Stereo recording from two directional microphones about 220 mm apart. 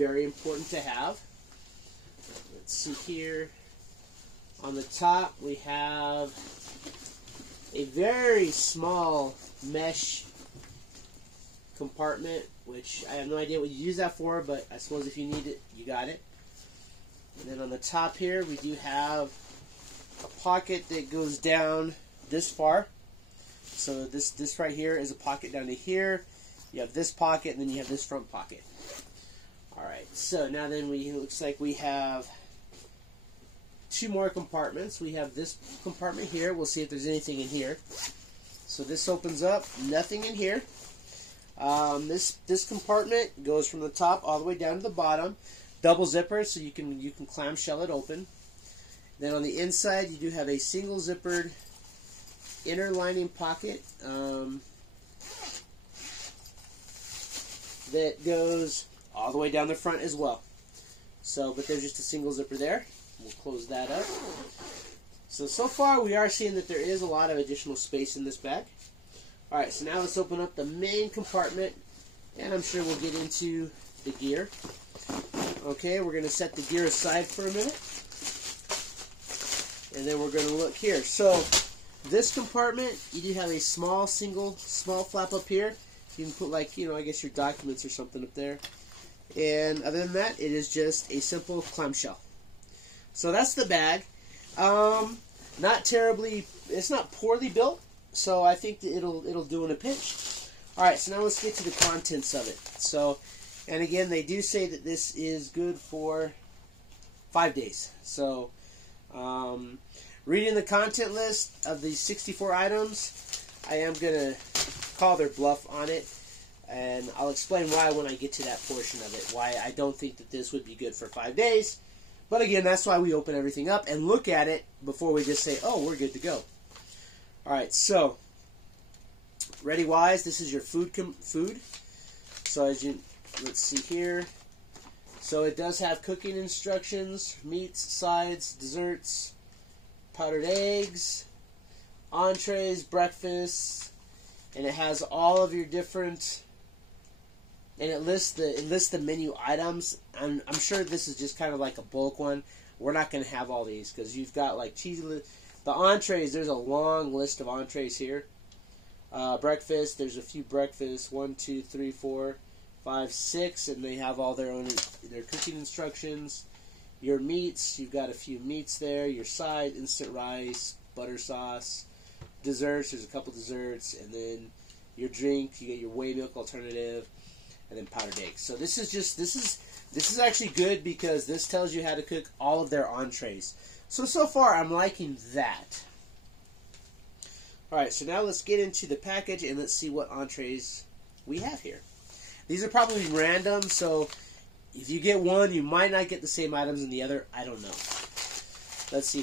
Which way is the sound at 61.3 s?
15° left (ahead or behind).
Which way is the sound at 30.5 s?
10° left (ahead or behind).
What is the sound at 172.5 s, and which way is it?
Speech, 10° left (ahead or behind).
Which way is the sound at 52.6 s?
10° left (ahead or behind).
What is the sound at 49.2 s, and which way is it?
Speech, 15° left (ahead or behind).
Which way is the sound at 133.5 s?
10° left (ahead or behind).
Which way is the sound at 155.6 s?
15° left (ahead or behind).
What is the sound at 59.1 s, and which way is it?
Speech, 10° left (ahead or behind).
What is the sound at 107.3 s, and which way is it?
Speech, 15° left (ahead or behind).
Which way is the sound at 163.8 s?
10° left (ahead or behind).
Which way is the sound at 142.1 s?
15° left (ahead or behind).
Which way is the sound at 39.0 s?
15° left (ahead or behind).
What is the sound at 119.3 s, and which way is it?
Speech, 15° left (ahead or behind).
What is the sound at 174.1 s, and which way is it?
Speech, 15° left (ahead or behind).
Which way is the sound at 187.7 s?
10° left (ahead or behind).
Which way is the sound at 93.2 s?
15° left (ahead or behind).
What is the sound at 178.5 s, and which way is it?
Speech, 15° left (ahead or behind).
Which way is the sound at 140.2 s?
15° left (ahead or behind).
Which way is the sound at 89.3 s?
10° left (ahead or behind).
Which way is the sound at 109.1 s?
10° left (ahead or behind).